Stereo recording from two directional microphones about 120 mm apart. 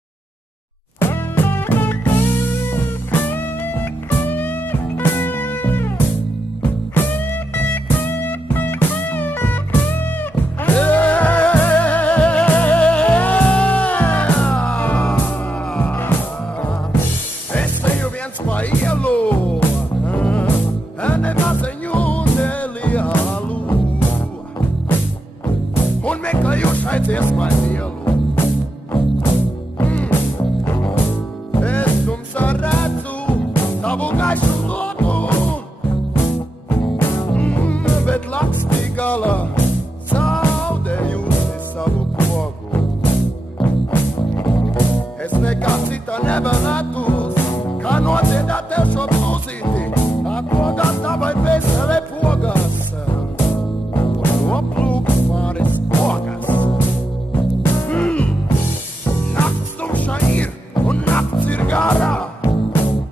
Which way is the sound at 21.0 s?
15° left (ahead or behind).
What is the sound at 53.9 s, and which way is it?
Music, 15° left (ahead or behind).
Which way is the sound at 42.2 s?
15° left (ahead or behind).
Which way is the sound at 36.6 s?
15° left (ahead or behind).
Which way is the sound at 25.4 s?
15° left (ahead or behind).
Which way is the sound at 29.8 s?
15° left (ahead or behind).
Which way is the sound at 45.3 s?
15° left (ahead or behind).